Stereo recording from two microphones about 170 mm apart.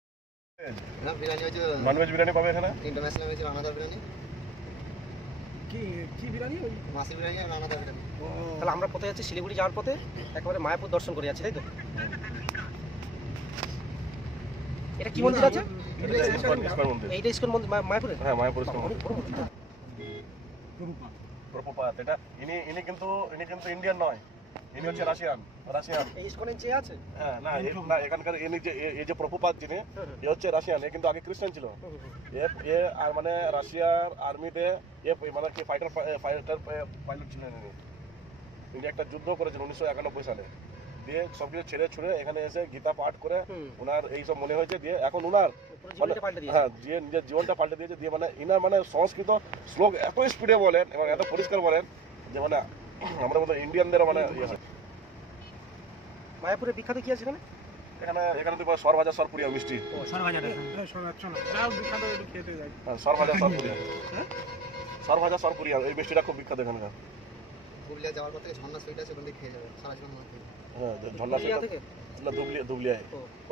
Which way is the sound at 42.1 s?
55° right (ahead or behind).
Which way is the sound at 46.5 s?
45° right (ahead or behind).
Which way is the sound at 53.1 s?
55° right (ahead or behind).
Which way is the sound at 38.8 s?
70° right (ahead or behind).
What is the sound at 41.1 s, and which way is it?
Speech, 80° right.